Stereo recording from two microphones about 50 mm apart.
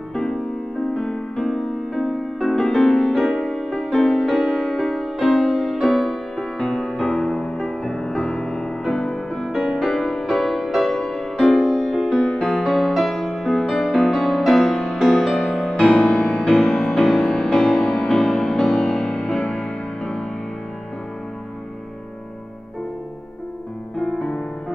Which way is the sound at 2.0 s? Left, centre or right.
Centre.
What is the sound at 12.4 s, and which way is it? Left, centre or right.
Music, centre.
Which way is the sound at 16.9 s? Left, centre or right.
Centre.